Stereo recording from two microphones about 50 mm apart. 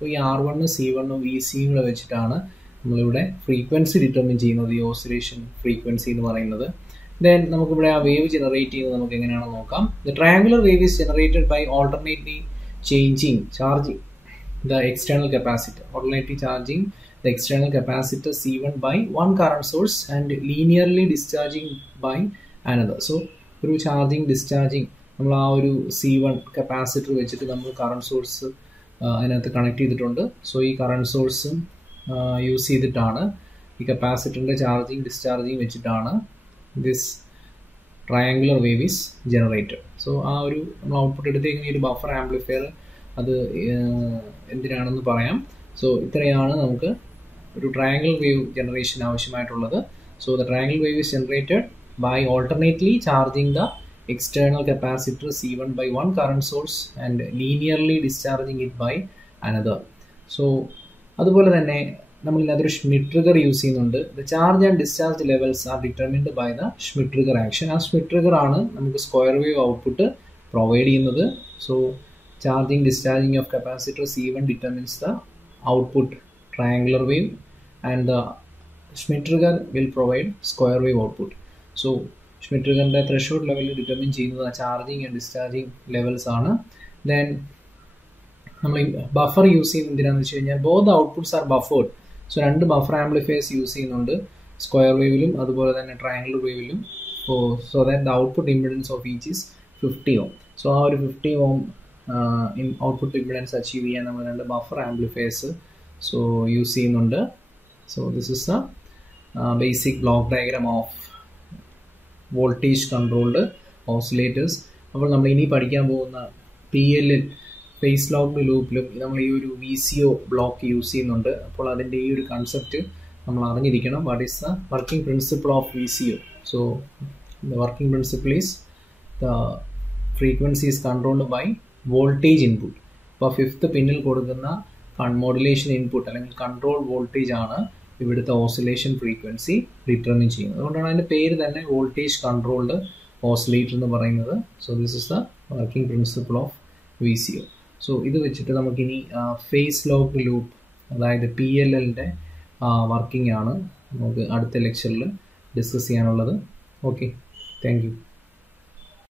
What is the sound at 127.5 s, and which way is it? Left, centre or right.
Speech, centre.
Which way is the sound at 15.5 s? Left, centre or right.
Centre.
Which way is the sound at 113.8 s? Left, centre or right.
Centre.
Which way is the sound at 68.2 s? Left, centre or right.
Centre.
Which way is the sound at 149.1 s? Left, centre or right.
Centre.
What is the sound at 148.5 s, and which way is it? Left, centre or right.
Speech, centre.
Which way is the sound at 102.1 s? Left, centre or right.
Right.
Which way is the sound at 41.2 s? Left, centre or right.
Centre.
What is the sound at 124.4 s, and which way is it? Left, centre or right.
Speech, centre.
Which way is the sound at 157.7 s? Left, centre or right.
Centre.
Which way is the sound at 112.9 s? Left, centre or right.
Right.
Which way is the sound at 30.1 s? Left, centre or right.
Centre.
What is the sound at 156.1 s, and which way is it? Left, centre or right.
Speech, centre.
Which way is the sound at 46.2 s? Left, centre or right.
Centre.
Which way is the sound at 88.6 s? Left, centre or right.
Centre.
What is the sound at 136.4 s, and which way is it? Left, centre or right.
Speech, centre.